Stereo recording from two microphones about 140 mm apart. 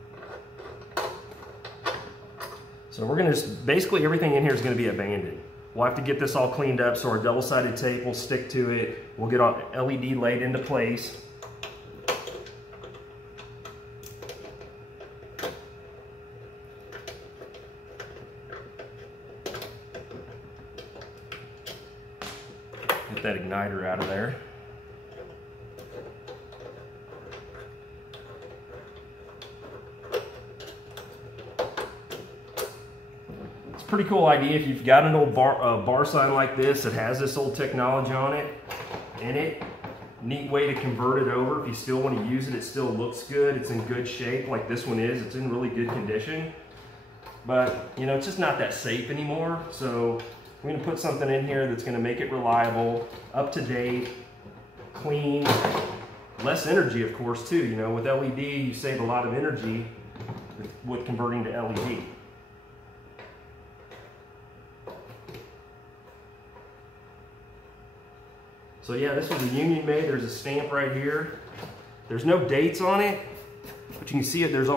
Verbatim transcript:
So we're gonna just, basically everything in here is gonna be abandoned. We'll have to get this all cleaned up so our double-sided tape will stick to it. We'll get our L E D laid into place. Get that igniter out of there. Pretty cool idea if you've got an old bar, uh, bar sign like this that has this old technology on it in it. Neat way to convert it over. If you still want to use it, it still looks good. It's in good shape like this one is. It's in really good condition. But, you know, it's just not that safe anymore. So I'm going to put something in here that's going to make it reliable, up to date, clean, less energy, of course, too. You know, with L E D, you save a lot of energy with, with converting to L E D. So yeah, this was a Union made. There's a stamp right here. There's no dates on it, but you can see it. There's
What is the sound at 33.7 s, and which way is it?
A man's voice, 10° right (ahead or behind).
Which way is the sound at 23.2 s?
Centre (ahead or behind).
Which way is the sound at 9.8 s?
5° right (ahead or behind).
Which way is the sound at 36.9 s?
Centre (ahead or behind).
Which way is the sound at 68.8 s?
10° right (ahead or behind).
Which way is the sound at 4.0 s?
15° right (ahead or behind).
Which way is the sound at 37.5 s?
10° right (ahead or behind).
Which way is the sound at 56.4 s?
5° right (ahead or behind).